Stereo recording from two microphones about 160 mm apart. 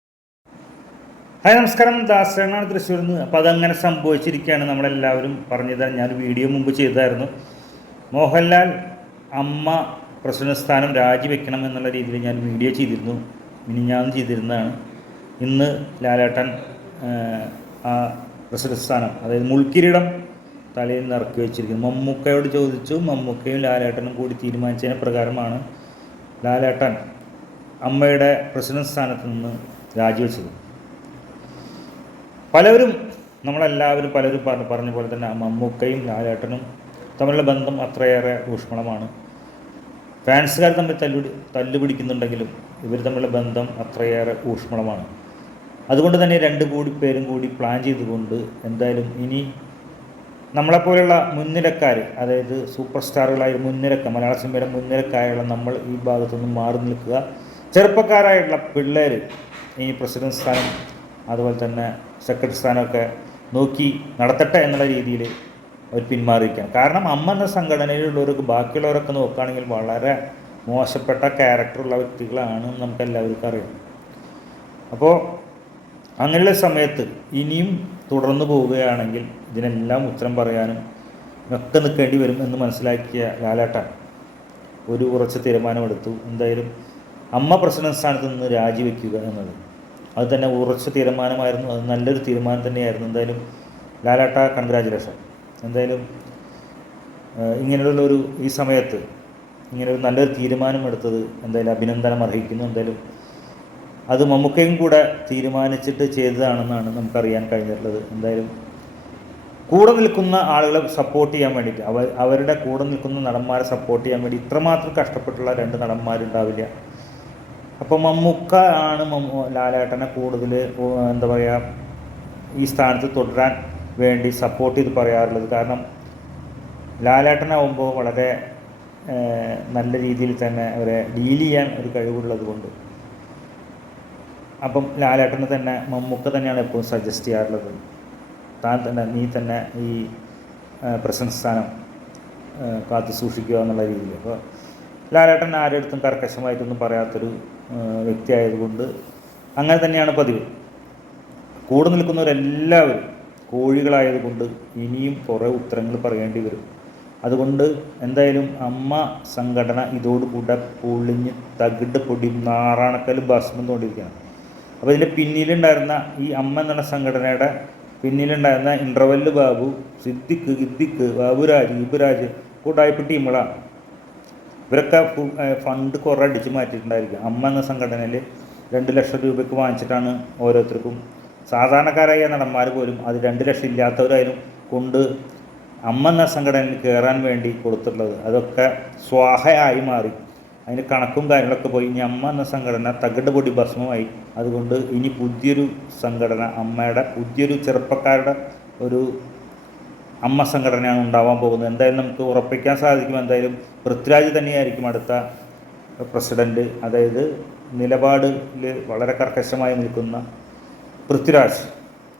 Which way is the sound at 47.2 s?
15° left (ahead or behind).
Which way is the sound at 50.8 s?
20° left (ahead or behind).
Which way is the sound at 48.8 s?
15° left (ahead or behind).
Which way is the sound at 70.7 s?
20° left (ahead or behind).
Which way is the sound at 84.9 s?
15° left (ahead or behind).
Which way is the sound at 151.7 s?
20° left (ahead or behind).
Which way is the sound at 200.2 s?
20° left (ahead or behind).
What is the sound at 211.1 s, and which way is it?
A man's voice, 15° left (ahead or behind).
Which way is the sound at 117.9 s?
20° left (ahead or behind).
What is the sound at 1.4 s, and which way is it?
A man's voice, 20° left (ahead or behind).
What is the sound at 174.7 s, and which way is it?
A man's voice, 20° left (ahead or behind).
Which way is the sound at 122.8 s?
20° left (ahead or behind).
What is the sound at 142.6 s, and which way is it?
A man's voice, 15° left (ahead or behind).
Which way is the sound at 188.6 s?
20° left (ahead or behind).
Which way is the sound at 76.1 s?
15° left (ahead or behind).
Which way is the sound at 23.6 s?
20° left (ahead or behind).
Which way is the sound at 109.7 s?
20° left (ahead or behind).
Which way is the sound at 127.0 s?
20° left (ahead or behind).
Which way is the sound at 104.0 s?
20° left (ahead or behind).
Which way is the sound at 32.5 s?
15° left (ahead or behind).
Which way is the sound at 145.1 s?
20° left (ahead or behind).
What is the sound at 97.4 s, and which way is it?
A man's voice, 20° left (ahead or behind).